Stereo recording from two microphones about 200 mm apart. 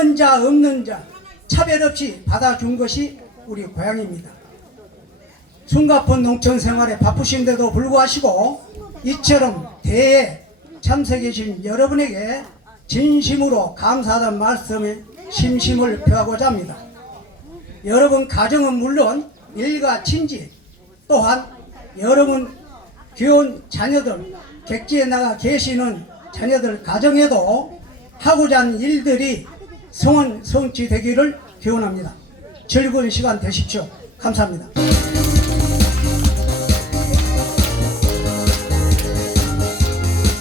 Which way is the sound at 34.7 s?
50° left (ahead or behind).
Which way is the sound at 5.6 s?
50° left (ahead or behind).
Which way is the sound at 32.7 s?
50° left (ahead or behind).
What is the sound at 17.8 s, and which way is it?
Speech, 50° left (ahead or behind).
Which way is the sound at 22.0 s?
50° left (ahead or behind).